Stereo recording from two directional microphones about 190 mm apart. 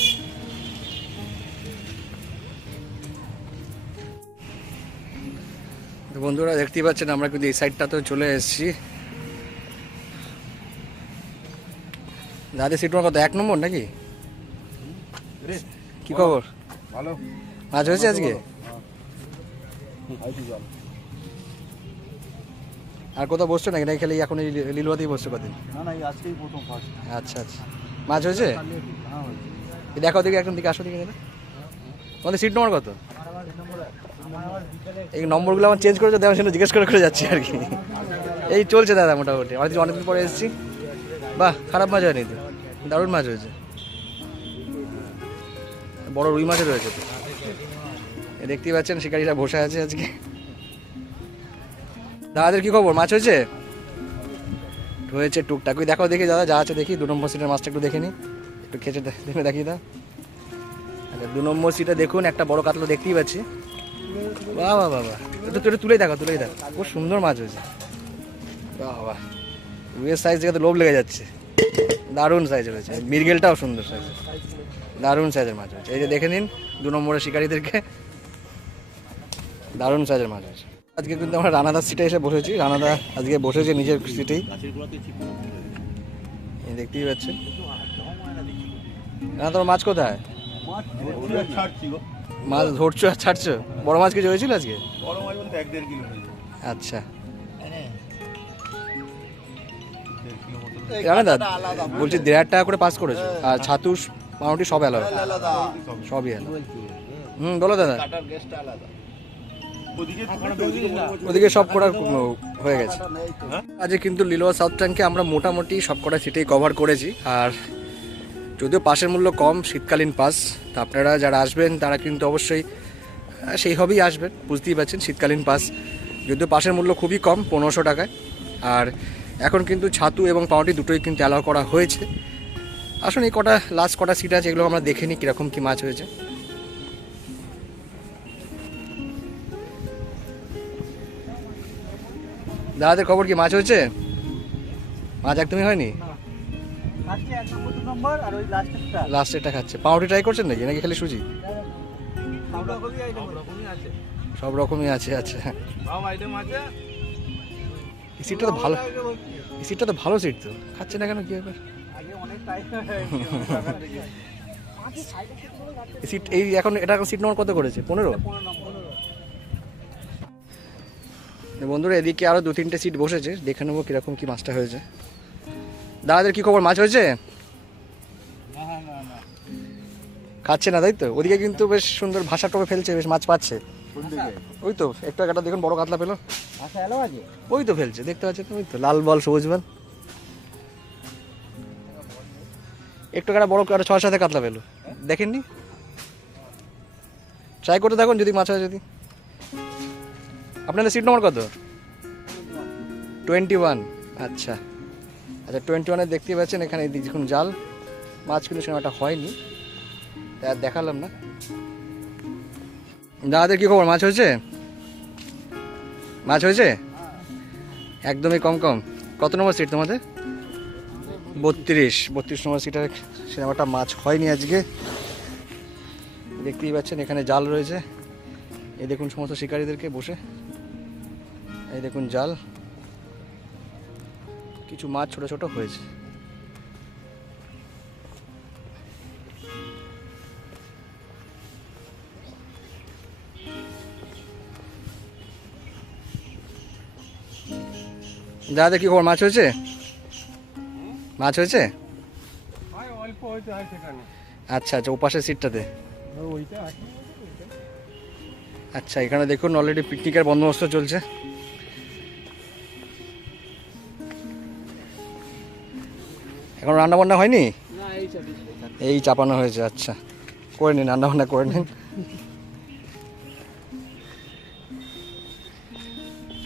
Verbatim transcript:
বন্ধুরা দেখতেই পাচ্ছেন আমরা কিন্তু এই সাইডটাতেও চলে এসেছি। দাদি সিট কত এক নম্বর নাকি? কি খবর? ভালো মাছ হয়েছে আজকে? আর কোথাও বসছো নাকি নাকি খেলে এখন লিলুয়াতেই বসছো কদিন? আচ্ছা আচ্ছা মাছ হয়েছে? দেখো দিকে একদম দিকে আসো দিকে। তোমাদের সিট নম্বর কত? এই নম্বরগুলো আমার চেঞ্জ করেছে, দেখো সেটা জিজ্ঞেস করে করে যাচ্ছি আর কি। এই চলছে দাদা মোটামুটি, অনেক অনেকদিন পরে এসেছি। বাহ খারাপ মাছ হয়নি তো, দারুণ মাছ হয়েছে, বড় রুই মাছও রয়েছে তো। দেখতেই পাচ্ছেন শিকারীরা বসে আছে আজকে। দাদাদের কি খবর, মাছ হয়েছে? হয়েছে টুকটাক। ওই দেখো দেখি দাদা যা আছে দেখি, দু নম্বর সিটের মাছটা একটু দেখে নি, একটু খেচে দেখে দেখি দা। আচ্ছা দু নম্বর সিটে দেখুন একটা বড় কাতলা দেখতেই পাচ্ছি। বাহ বাহ বাবা, একটু একটু তুলেই দেখো তুলেই দেখো, খুব সুন্দর মাছ হয়েছে। বাহ বাহ, রুইয়ের সাইজ দেখে তো লোভ লেগে যাচ্ছে, দারুণ সাইজ হয়েছে। মৃগেলটাও সুন্দর সাইজ, দারুণ সাইজের মাছ হয়েছে। এই যে দেখে নিন দু নম্বরের শিকারীদেরকে, দারুণ সাইজের মাছ হয়েছে। আজকে কিন্তু আমরা রানাদার সিটে এসে বসেছি, রানাদা আজকে বসেছে নিজের সিটেই, দেখতেই পাচ্ছেন। রানা তোমার মাছ কোথায়? মাছ ধরছো আর ছাড়ছো? বড় মাছ কিছু হয়েছিল আজকে? আচ্ছা রানাদা বলছি দেড় হাজার টাকা করে পাস করেছো, আর ছাতু পাউরুটি সব আলাদা, সবই আলাদা। হুম বলো দাদা। ওদিকে সব করা হয়ে গেছে। আজকে কিন্তু লিলুয়া সাউথ ট্যাঙ্কে আমরা মোটামুটি সব কটা সিটেই কভার করেছি। আর যদিও পাসের মূল্য কম, শীতকালীন পাস, তা আপনারা যারা আসবেন তারা কিন্তু অবশ্যই সেইভাবেই আসবেন, বুঝতেই পারছেন শীতকালীন পাস। যদিও পাসের মূল্য খুবই কম, পনেরোশো টাকায়। আর এখন কিন্তু ছাতু এবং পাউরুটি দুটোই কিন্তু অ্যালাউ করা হয়েছে। আসুন এই কটা লাস্ট কটা সিট আছে এগুলো আমরা দেখে নিই কীরকম কী মাছ হয়েছে। দাদাদের খবর কি, মাছ হয়েছে? মাছ একদমই হয়নি, লাস্টেরটা খাচ্ছে। পাউরুটি ট্রাই করছেন নাকি নাকি খালি সুজি? সব রকমই আছে। আচ্ছা এই সিটটা তো ভালো, এই সিটটা তো ভালো সিট, তো খাচ্ছে না কেন কি ব্যাপার? সিট এই এখন এটা এখন সিট নম্বর কত করেছে? পনেরো। বন্ধুরা এদিকে আরো দু তিনটে সিট বসেছে, দেখে নেবো কিরকম কি মাছটা হয়েছে। দাদাদের কি খবর, মাছ হয়েছে? খাচ্ছে না তাই তো? ওদিকে কিন্তু বেশ সুন্দর ভাষা টোপে ফেলছে, বেশ মাছ পাচ্ছে। ওই তো একটু একটা দেখুন বড় কাতলা পেলো, ওই তো ফেলছে, দেখতে পাচ্ছেন ওই তো লাল বল সবুজ বল, একটু একটা বড় একটা ছয় সাথে কাতলা পেলো, দেখেননি? ট্রাই করতে থাকুন যদি মাছ হয়। যদি আপনাদের সিট নম্বর কত? Twenty one. আচ্ছা আচ্ছা টোয়েন্টি ওয়ানে দেখতে পাচ্ছেন এখানে দেখুন জাল মাছ কিন্তু সেরকম একটা হয়নি, তাই আর দেখালাম না। দাদাদের কি খবর, মাছ হয়েছে? মাছ হয়েছে একদমই কম কম। কত নম্বর সিট তোমাদের? বত্রিশ। বত্রিশ নম্বর সিটের সেরকম একটা মাছ হয়নি আজকে, দেখতেই পাচ্ছেন এখানে জাল রয়েছে। এই দেখুন সমস্ত শিকারীদেরকে বসে, এই দেখুন জাল, কিছু মাছ ছোট ছোট হয়েছে। দাদা কি খবর, মাছ হয়েছে? মাছ হয়েছে? আচ্ছা আচ্ছা ওপাশের সিটটাতে। আচ্ছা এখানে দেখুন অলরেডি পিকনিকের বন্দোবস্ত চলছে। এখন রান্না বান্না হয়নি? এই চাপানো হয়েছে। আচ্ছা করে নিন, রান্না বান্না করে নিন।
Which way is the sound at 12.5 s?
Centre (ahead or behind).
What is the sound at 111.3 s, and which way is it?
Speech, 5° right (ahead or behind).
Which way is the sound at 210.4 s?
5° right (ahead or behind).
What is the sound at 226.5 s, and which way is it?
Speech, 5° right (ahead or behind).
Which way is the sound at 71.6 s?
20° right (ahead or behind).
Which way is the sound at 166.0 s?
5° right (ahead or behind).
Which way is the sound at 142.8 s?
5° right (ahead or behind).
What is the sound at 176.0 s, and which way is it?
Speech, centre (ahead or behind).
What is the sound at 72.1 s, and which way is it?
A man's voice, centre (ahead or behind).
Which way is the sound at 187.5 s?
5° right (ahead or behind).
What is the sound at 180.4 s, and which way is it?
Speech, centre (ahead or behind).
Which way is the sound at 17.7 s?
Centre (ahead or behind).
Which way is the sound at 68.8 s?
5° right (ahead or behind).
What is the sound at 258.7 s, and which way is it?
Speech, centre (ahead or behind).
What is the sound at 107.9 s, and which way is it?
A man's voice, 10° left (ahead or behind).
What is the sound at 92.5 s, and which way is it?
Speech, centre (ahead or behind).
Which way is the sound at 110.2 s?
45° left (ahead or behind).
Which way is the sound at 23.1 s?
Centre (ahead or behind).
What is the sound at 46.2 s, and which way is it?
Speech, 5° right (ahead or behind).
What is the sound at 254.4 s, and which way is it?
Speech, centre (ahead or behind).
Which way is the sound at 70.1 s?
Centre (ahead or behind).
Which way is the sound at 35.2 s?
5° right (ahead or behind).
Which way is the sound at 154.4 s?
15° right (ahead or behind).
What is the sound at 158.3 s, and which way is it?
A man's voice, centre (ahead or behind).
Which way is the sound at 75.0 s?
Centre (ahead or behind).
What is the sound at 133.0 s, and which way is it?
Speech, centre (ahead or behind).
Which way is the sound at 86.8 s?
Centre (ahead or behind).